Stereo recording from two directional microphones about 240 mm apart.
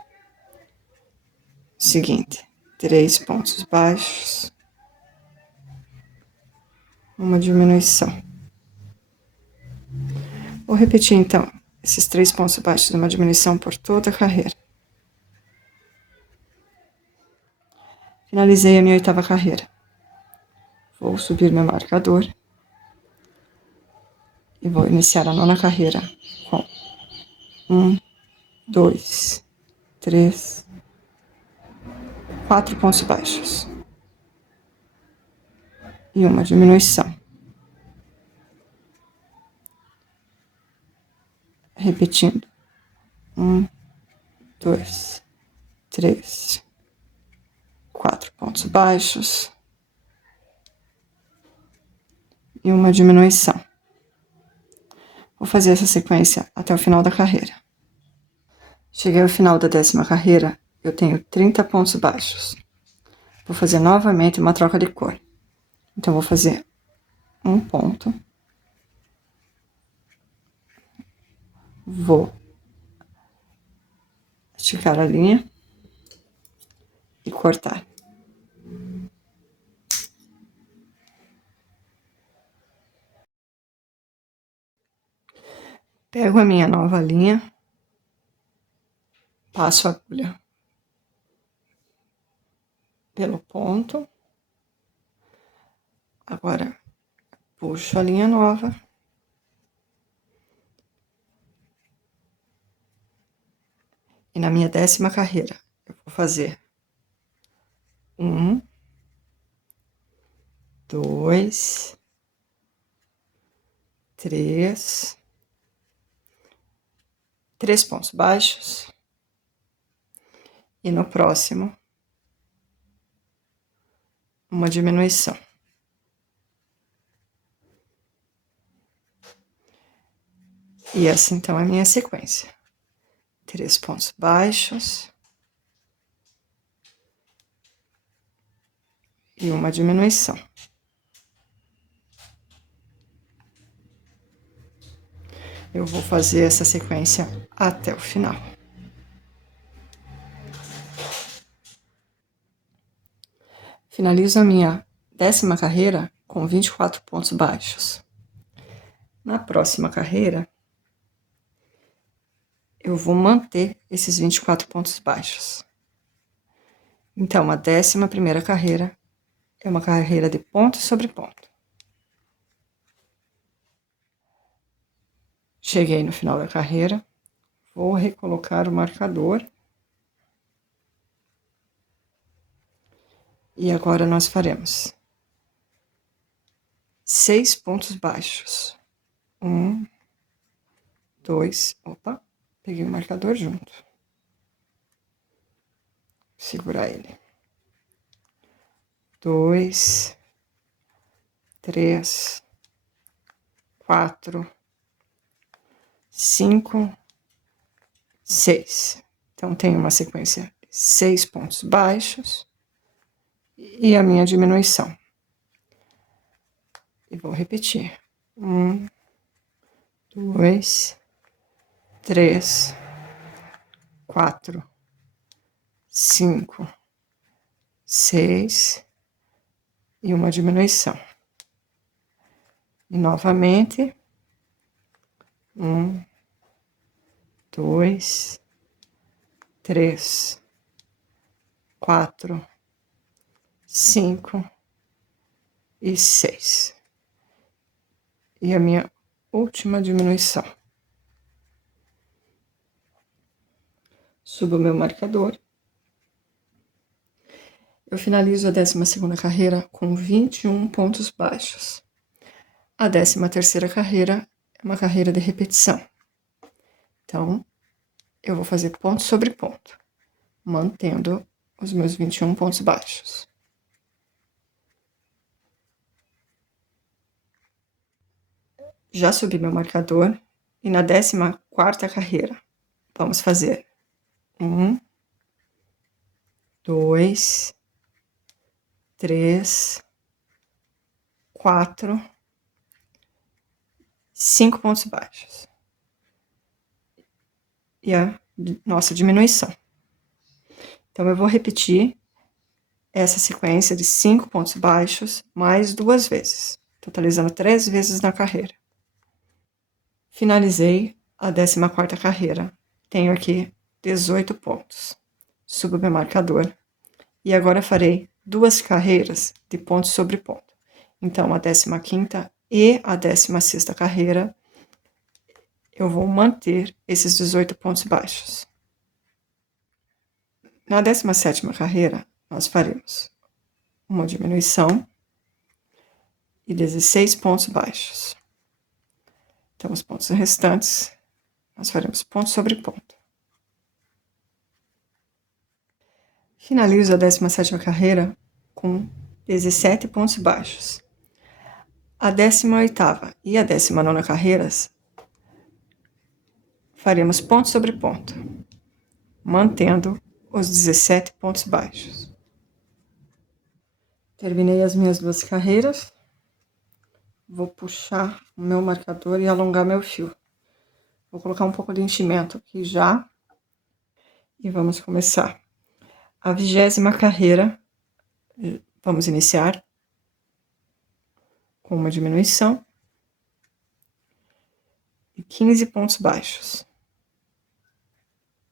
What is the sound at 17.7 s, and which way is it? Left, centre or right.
Speech, right.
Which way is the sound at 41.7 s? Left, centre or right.
Right.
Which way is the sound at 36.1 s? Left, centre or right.
Right.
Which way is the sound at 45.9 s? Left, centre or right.
Right.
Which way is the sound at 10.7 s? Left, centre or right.
Right.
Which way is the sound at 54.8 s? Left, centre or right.
Right.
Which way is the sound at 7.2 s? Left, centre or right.
Right.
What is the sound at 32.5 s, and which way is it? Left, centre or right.
Speech, right.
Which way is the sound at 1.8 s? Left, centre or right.
Right.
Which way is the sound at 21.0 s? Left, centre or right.
Right.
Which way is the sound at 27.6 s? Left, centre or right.
Right.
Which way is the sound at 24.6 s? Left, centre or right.
Right.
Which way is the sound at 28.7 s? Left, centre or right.
Right.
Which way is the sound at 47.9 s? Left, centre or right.
Right.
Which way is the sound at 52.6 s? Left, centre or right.
Right.